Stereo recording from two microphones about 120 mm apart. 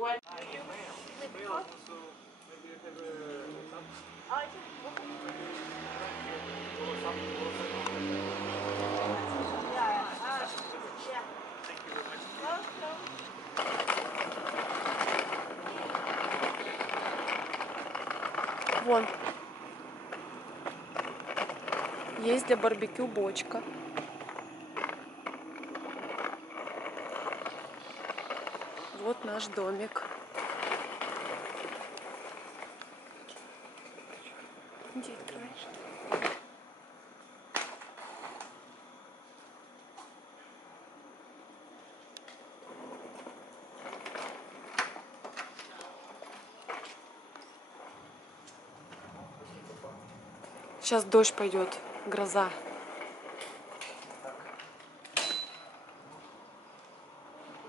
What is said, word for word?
What? Вон. Есть для барбекю бочка. Вот наш домик. Сейчас дождь пойдет, гроза.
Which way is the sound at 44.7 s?
Centre (ahead or behind).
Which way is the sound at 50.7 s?
5° left (ahead or behind).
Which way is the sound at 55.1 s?
5° left (ahead or behind).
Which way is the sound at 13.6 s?
15° left (ahead or behind).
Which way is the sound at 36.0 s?
10° left (ahead or behind).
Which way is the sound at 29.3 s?
5° left (ahead or behind).